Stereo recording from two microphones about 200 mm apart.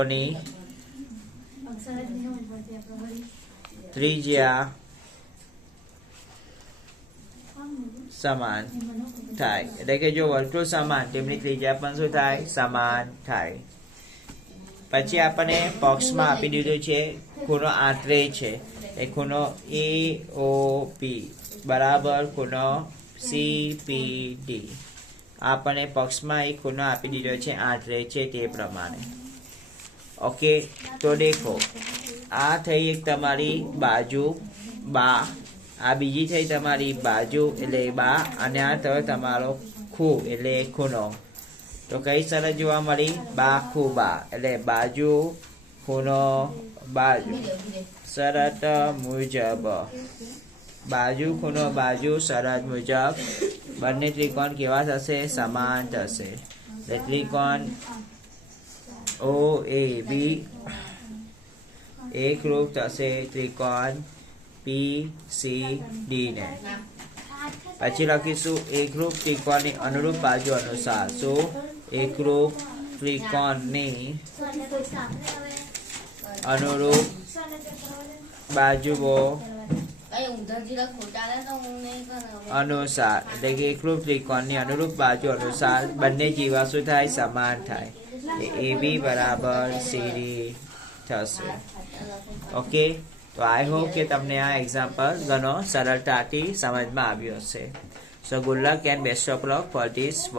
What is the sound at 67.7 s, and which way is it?
Speech, 15° right (ahead or behind).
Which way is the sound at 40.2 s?
25° right (ahead or behind).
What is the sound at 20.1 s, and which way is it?
Speech, 25° right (ahead or behind).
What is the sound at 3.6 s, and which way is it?
A man's voice, 25° right (ahead or behind).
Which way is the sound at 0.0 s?
20° right (ahead or behind).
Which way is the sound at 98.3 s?
15° right (ahead or behind).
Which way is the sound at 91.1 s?
25° right (ahead or behind).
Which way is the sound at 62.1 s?
20° right (ahead or behind).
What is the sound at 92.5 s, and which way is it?
Speech, 25° right (ahead or behind).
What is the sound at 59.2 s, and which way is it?
Speech, 15° right (ahead or behind).